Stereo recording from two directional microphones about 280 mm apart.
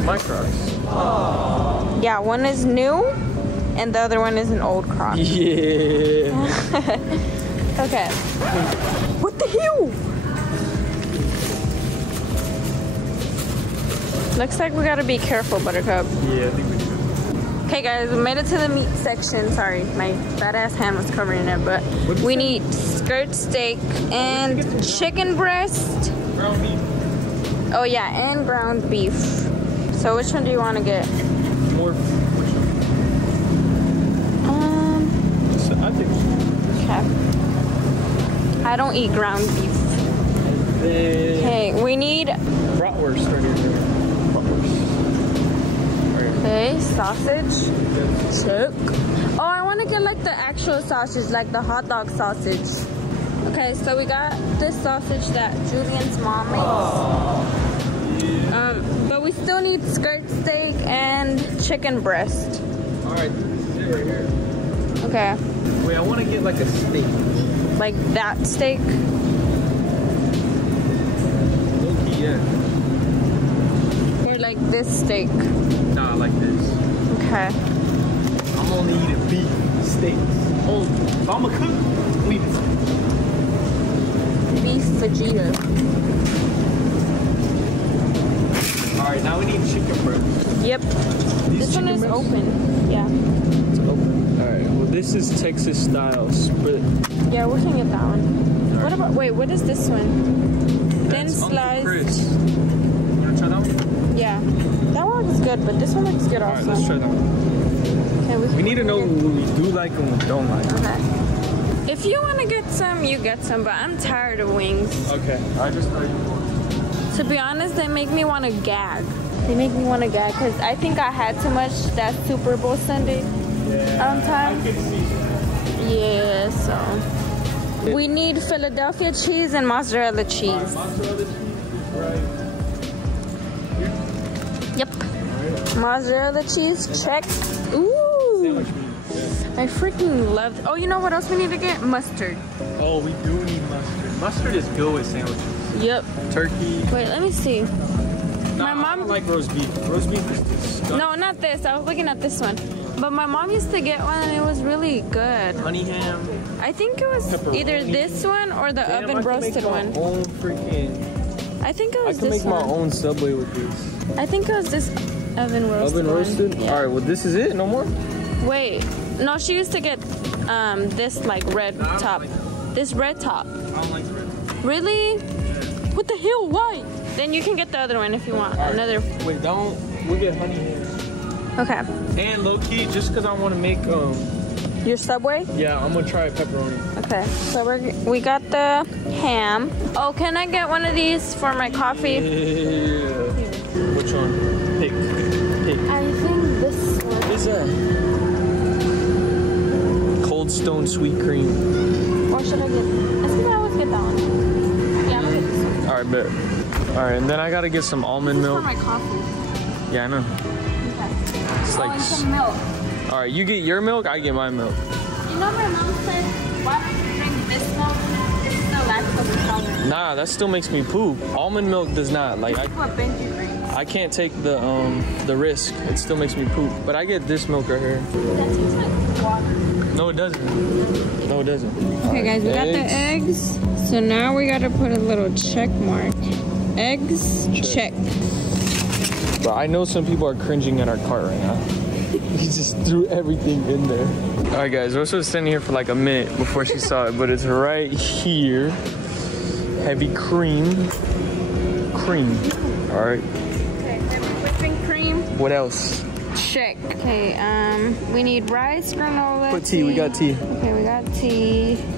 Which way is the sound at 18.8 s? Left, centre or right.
Centre.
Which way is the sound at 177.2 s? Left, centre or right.
Right.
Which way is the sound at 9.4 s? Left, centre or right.
Centre.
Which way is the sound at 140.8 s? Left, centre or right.
Centre.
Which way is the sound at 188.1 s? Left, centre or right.
Centre.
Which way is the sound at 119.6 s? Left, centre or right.
Centre.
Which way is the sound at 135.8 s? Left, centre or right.
Centre.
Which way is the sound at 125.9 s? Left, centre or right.
Centre.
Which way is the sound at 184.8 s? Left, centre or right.
Centre.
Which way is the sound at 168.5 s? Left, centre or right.
Right.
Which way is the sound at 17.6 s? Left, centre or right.
Centre.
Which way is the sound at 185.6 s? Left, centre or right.
Right.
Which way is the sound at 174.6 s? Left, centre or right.
Right.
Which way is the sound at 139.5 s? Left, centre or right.
Centre.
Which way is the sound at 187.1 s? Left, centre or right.
Centre.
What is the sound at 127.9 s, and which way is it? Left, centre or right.
A woman's voice, centre.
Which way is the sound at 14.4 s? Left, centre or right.
Centre.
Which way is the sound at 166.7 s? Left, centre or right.
Centre.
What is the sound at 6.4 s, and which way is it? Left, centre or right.
Speech, centre.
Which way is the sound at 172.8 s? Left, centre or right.
Right.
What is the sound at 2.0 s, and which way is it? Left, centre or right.
Speech, centre.